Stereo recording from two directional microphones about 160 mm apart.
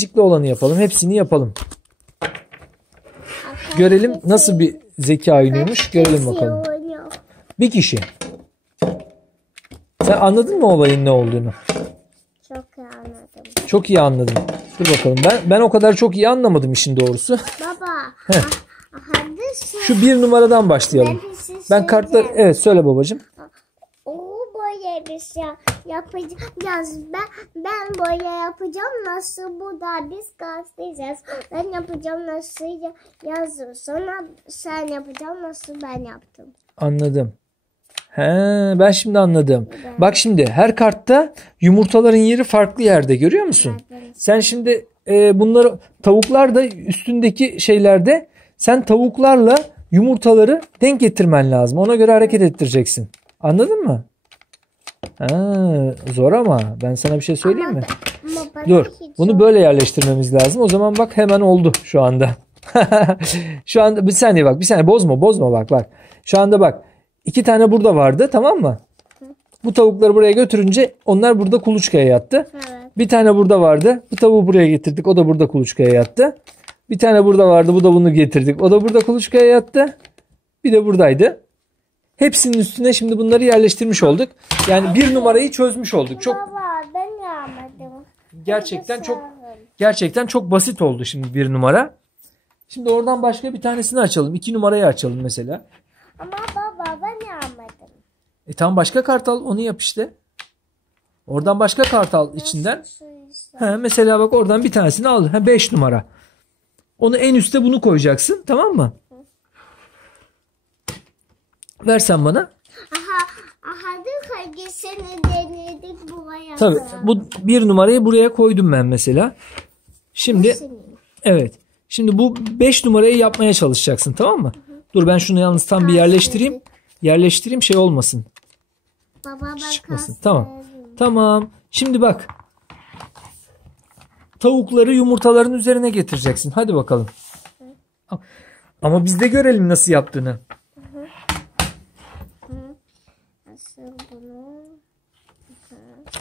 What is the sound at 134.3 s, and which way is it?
Speech, 50° left (ahead or behind).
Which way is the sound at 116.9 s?
Centre (ahead or behind).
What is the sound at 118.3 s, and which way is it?
A woman's voice, 70° left (ahead or behind).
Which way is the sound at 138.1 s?
5° left (ahead or behind).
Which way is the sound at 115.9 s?
20° right (ahead or behind).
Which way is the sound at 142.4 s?
50° left (ahead or behind).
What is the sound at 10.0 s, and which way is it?
Speech, 10° left (ahead or behind).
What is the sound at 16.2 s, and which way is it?
Speech, 10° right (ahead or behind).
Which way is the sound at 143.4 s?
5° left (ahead or behind).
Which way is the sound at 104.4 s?
85° left.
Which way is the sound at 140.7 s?
5° left (ahead or behind).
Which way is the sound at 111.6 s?
65° left (ahead or behind).